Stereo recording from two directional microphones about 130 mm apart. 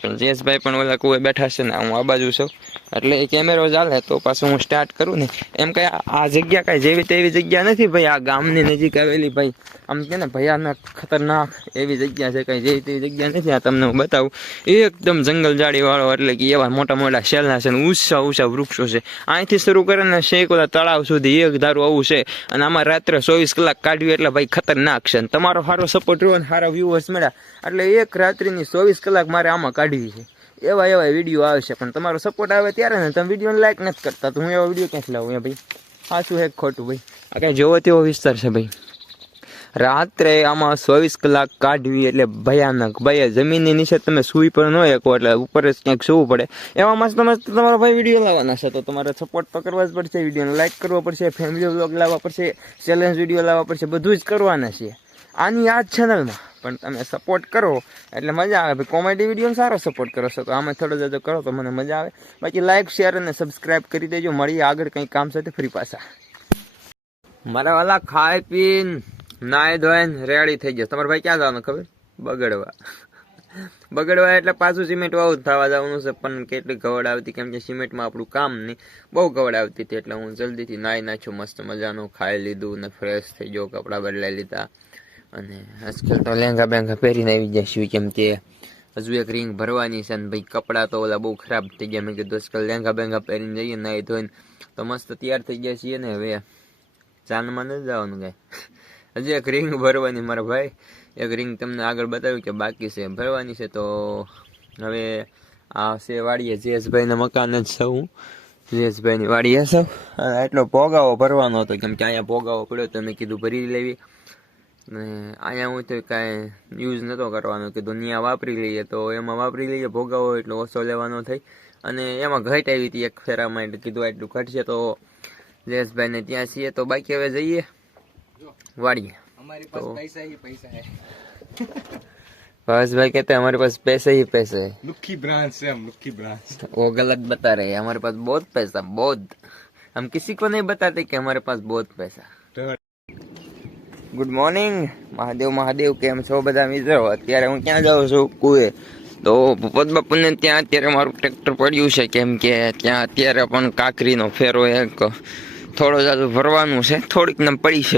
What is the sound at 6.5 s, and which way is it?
Speech, 15° right (ahead or behind).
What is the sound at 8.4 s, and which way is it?
Speech, 75° right (ahead or behind).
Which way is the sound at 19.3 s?
5° right (ahead or behind).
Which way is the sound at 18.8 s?
20° right (ahead or behind).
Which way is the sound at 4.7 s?
40° right (ahead or behind).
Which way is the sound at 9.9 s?
10° right (ahead or behind).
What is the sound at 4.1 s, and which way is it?
Speech, 55° right (ahead or behind).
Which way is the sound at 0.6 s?
Centre (ahead or behind).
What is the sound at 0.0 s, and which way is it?
Speech, 25° right (ahead or behind).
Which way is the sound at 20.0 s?
15° right (ahead or behind).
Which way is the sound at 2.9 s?
40° right (ahead or behind).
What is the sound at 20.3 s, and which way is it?
Speech, 5° left (ahead or behind).